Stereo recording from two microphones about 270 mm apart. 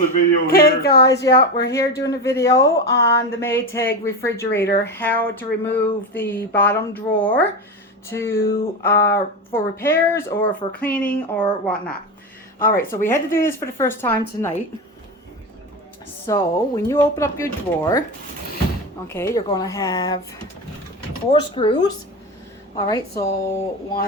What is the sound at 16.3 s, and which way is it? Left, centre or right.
A woman's voice, centre.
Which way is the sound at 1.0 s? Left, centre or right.
Centre.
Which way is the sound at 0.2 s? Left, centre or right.
Left.